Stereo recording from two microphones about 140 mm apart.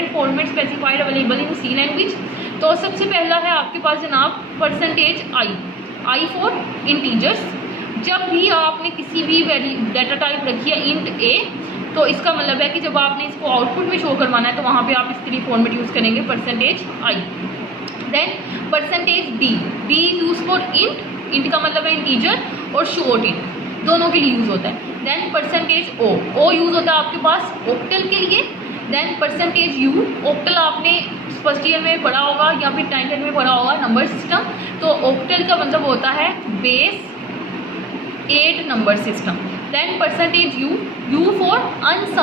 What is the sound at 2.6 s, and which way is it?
A woman's voice, 15° right (ahead or behind).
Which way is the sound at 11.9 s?
15° right (ahead or behind).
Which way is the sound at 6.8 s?
15° right (ahead or behind).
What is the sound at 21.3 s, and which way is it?
A woman's voice, 15° right (ahead or behind).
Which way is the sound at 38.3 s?
10° right (ahead or behind).